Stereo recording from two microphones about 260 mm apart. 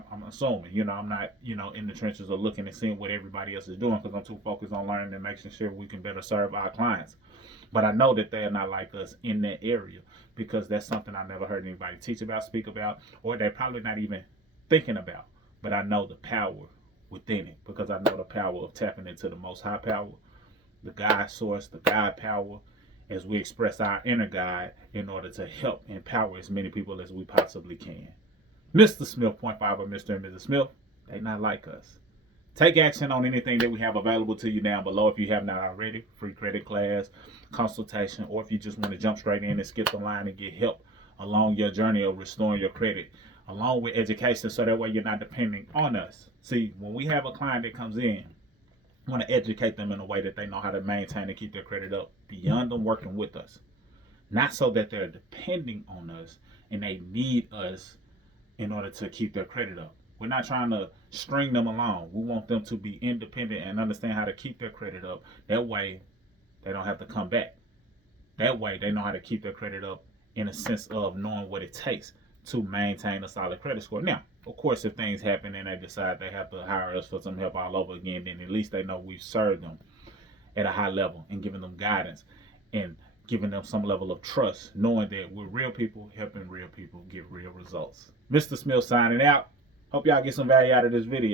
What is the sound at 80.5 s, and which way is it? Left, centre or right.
Speech, centre.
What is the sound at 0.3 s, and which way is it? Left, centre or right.
Speech, centre.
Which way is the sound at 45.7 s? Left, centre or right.
Centre.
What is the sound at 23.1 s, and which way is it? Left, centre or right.
Speech, centre.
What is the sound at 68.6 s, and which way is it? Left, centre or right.
Speech, centre.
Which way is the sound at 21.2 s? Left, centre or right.
Centre.